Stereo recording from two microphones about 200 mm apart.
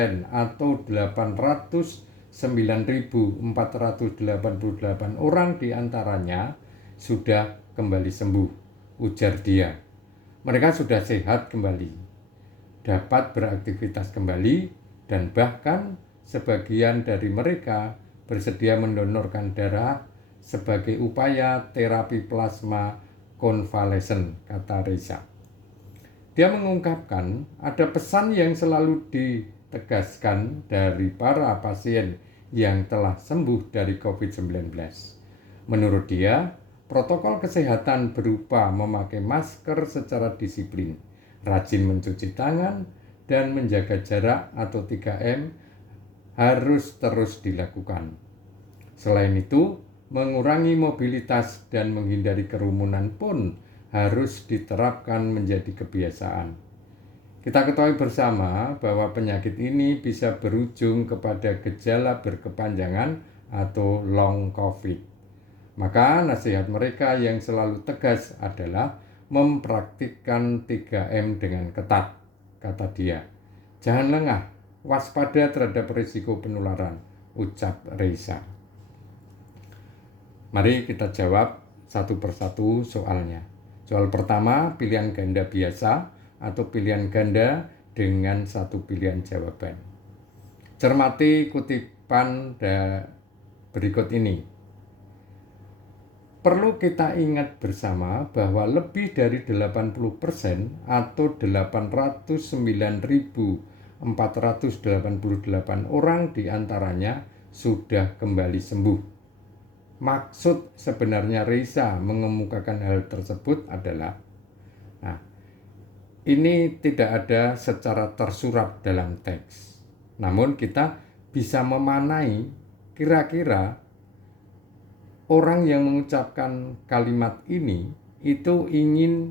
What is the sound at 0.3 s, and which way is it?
Speech, 50° left (ahead or behind).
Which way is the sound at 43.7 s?
55° left (ahead or behind).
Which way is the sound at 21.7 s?
50° left (ahead or behind).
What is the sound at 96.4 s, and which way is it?
Speech, 50° left (ahead or behind).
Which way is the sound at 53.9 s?
50° left (ahead or behind).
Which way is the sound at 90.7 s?
55° left (ahead or behind).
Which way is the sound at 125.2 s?
55° left (ahead or behind).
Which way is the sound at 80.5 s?
55° left (ahead or behind).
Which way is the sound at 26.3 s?
55° left (ahead or behind).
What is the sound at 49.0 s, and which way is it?
Speech, 55° left (ahead or behind).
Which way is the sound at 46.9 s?
50° left (ahead or behind).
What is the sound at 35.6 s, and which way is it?
Speech, 50° left (ahead or behind).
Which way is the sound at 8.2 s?
50° left (ahead or behind).